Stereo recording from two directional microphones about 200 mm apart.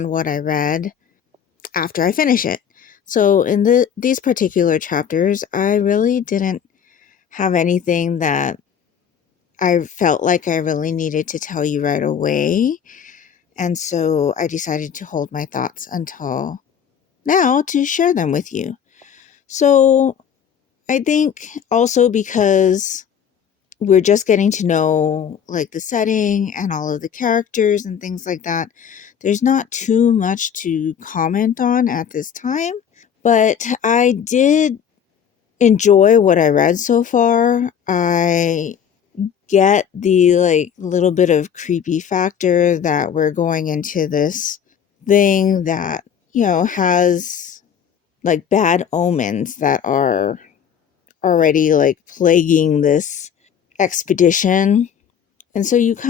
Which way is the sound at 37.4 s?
40° left (ahead or behind).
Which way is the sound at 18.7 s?
40° left (ahead or behind).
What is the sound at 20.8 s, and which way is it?
Speech, 40° left (ahead or behind).